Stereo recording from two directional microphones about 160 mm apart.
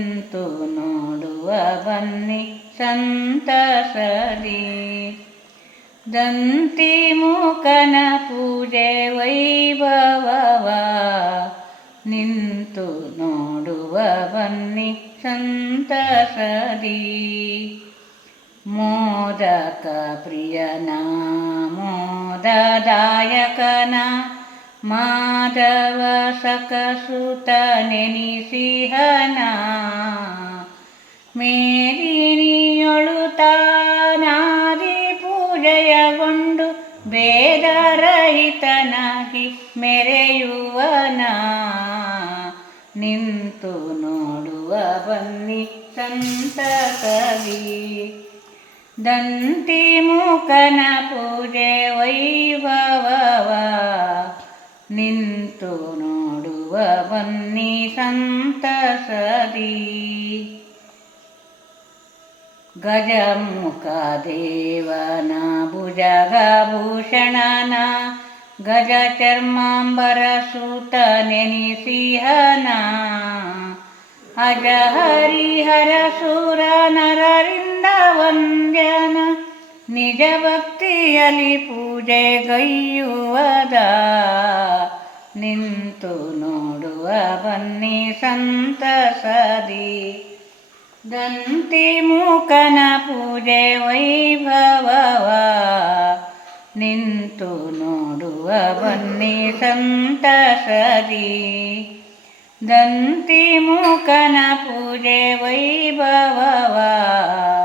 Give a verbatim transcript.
ನಿಂತು ನೋಡುವ ಬನ್ನಿ ಸಂತಸಲಿ. ದಂತಿ ಮೂಕನ ಪೂಜೆ ವೈಭವವ ನಿಂತು ನೋಡುವ ಬನ್ನಿ ಸಂತಸಲಿ. ಮೋದಕ ಪ್ರಿಯನ ಮೋದದಾಯಕನ ಮಾಧವ ಸಖಸುತ ನೆನಿಸಿಹನ ಮೇದಿನಿಯೊಳುತ ನಾದಿ ಪೂಜೆಯಗೊಂಡು ಭೇದರಹಿತನಾಗಿ ಮೆರೆಯುವನ ನಿಂತು ನೋಡುವ ಬನ್ನಿ ಸಂತಸಲಿ. ದಂತಿ ಮೂಕನ ಪೂಜೆ ವೈಭವವ ನಿಂತು ನೋಡುವ ಬನ್ನಿ ಸಂತಸಲಿ. ಗಜಮುಖ ದೇವನ ಭುಜಗಭೂಷಣನ ಗಜ ಚರ್ಮಾಂಬರ ಸುತ ನೆನಿಸಿಹನ ಅಜ ಹರಿಹರ ಸುರ ನರರಿಂದ ವಂದ್ಯನ ನಿಜ ಭಕ್ತಿಯಲ್ಲಿ ಪೂಜೆ ಗೈಯುವದ ನಿಂತು ನೋಡುವ ಬನ್ನಿ ಸಂತಸಲಿ. ದಂತಿ ಮೂಕನ ಪೂಜೆ ವೈಭವವ ನಿಂತು ನೋಡುವ ಬನ್ನಿ ಸಂತಸಲಿ. ದಂತಿ ಮೂಕನ ಪೂಜೆ ವೈಭವವ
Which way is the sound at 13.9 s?
15° left (ahead or behind).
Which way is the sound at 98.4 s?
15° left (ahead or behind).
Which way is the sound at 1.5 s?
15° left (ahead or behind).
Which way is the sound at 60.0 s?
15° left (ahead or behind).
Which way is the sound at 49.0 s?
15° left (ahead or behind).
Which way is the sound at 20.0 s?
15° left (ahead or behind).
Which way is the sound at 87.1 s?
15° left (ahead or behind).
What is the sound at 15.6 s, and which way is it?
Mantra, 20° left (ahead or behind).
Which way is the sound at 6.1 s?
20° left (ahead or behind).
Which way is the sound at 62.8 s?
15° left (ahead or behind).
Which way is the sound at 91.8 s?
15° left (ahead or behind).